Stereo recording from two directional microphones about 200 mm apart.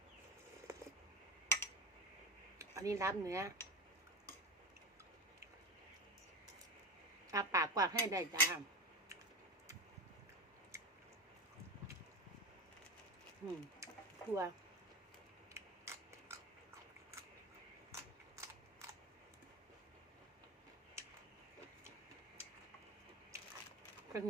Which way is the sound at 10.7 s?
15° right (ahead or behind).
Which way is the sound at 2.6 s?
15° right (ahead or behind).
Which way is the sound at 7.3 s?
15° right (ahead or behind).